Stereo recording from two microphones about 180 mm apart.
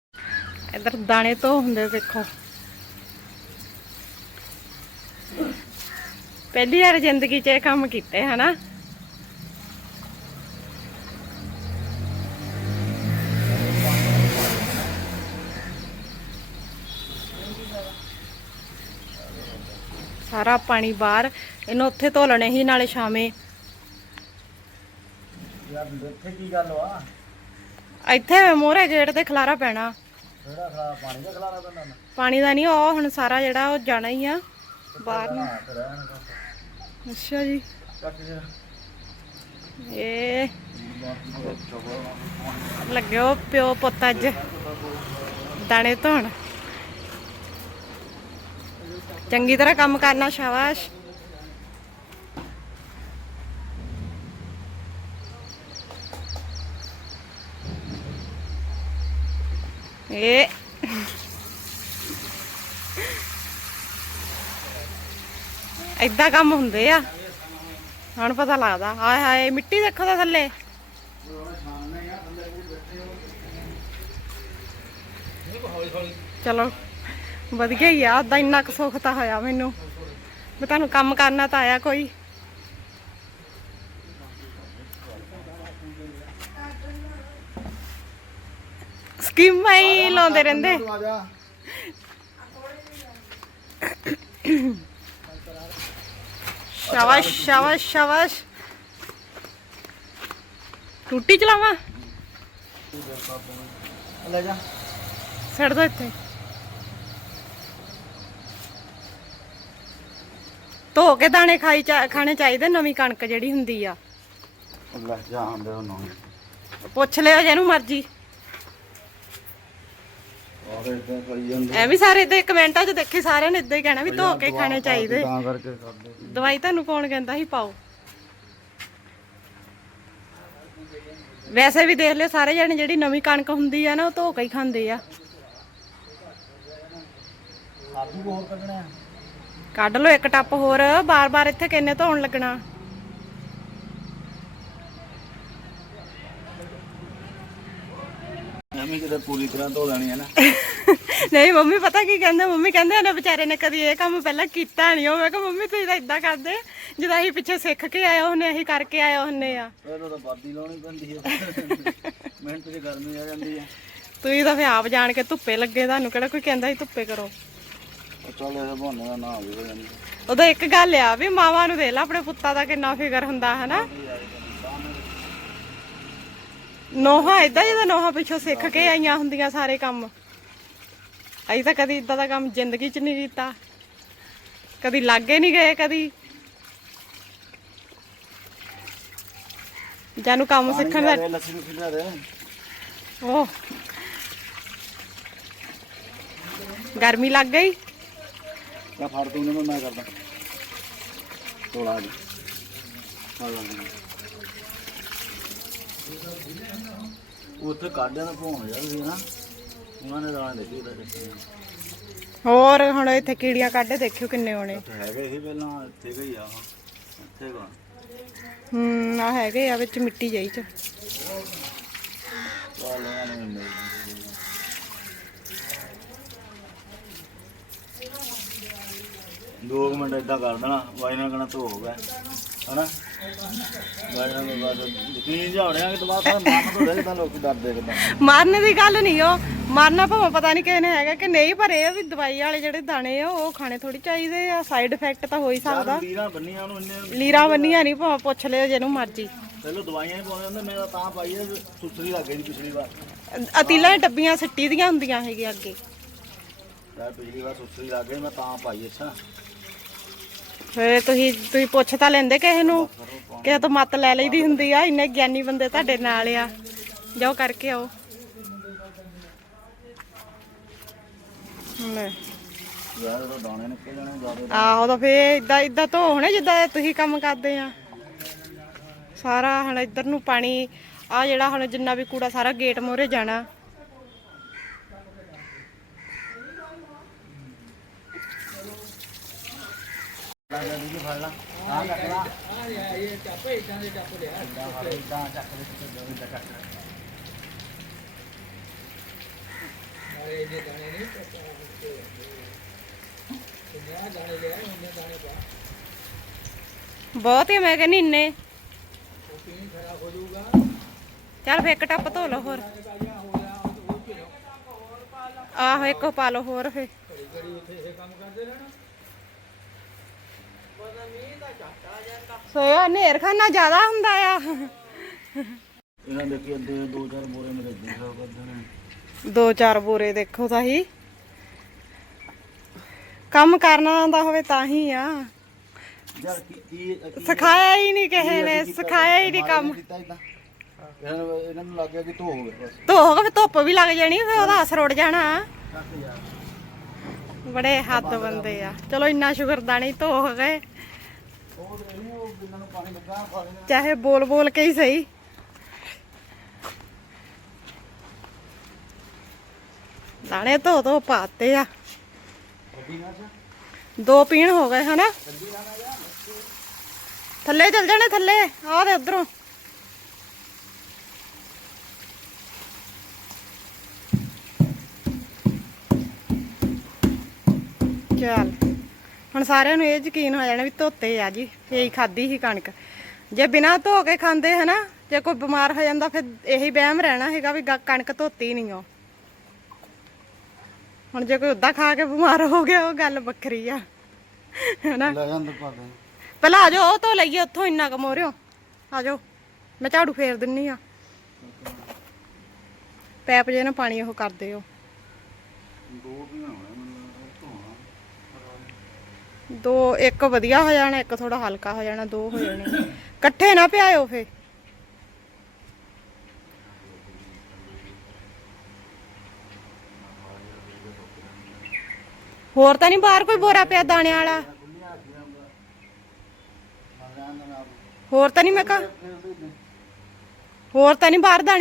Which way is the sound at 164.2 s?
Centre (ahead or behind).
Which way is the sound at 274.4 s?
10° right (ahead or behind).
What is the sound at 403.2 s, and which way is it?
Speech, 5° right (ahead or behind).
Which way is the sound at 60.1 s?
Centre (ahead or behind).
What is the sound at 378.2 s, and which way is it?
Speech, 5° right (ahead or behind).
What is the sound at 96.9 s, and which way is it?
Speech, centre (ahead or behind).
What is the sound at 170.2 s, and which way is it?
Speech, centre (ahead or behind).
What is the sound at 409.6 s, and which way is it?
Speech, 5° right (ahead or behind).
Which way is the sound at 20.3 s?
5° left (ahead or behind).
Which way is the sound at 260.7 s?
5° right (ahead or behind).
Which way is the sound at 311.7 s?
Centre (ahead or behind).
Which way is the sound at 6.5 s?
5° left (ahead or behind).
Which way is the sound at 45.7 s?
5° left (ahead or behind).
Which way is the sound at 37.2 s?
5° right (ahead or behind).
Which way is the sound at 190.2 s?
15° right (ahead or behind).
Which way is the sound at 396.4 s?
5° right (ahead or behind).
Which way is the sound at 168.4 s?
20° right (ahead or behind).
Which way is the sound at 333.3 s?
5° right (ahead or behind).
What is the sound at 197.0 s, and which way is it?
Speech, 5° right (ahead or behind).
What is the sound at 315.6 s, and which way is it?
Speech, 5° right (ahead or behind).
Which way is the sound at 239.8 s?
5° right (ahead or behind).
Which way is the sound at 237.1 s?
20° right (ahead or behind).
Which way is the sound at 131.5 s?
5° right (ahead or behind).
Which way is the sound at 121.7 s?
Centre (ahead or behind).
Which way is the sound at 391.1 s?
10° right (ahead or behind).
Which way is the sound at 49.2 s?
5° left (ahead or behind).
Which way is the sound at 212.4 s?
5° right (ahead or behind).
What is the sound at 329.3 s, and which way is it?
Speech, centre (ahead or behind).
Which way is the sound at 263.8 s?
10° right (ahead or behind).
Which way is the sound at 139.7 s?
5° right (ahead or behind).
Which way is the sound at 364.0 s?
5° right (ahead or behind).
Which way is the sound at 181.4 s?
15° right (ahead or behind).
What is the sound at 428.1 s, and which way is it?
Speech, 5° right (ahead or behind).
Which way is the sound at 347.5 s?
Centre (ahead or behind).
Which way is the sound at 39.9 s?
Centre (ahead or behind).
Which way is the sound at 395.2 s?
25° right (ahead or behind).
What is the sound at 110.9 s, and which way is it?
Speech, 5° right (ahead or behind).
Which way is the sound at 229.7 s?
35° right (ahead or behind).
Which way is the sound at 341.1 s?
20° right (ahead or behind).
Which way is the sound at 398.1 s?
15° right (ahead or behind).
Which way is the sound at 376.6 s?
30° right (ahead or behind).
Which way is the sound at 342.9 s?
Centre (ahead or behind).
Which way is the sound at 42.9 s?
Centre (ahead or behind).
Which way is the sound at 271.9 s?
5° right (ahead or behind).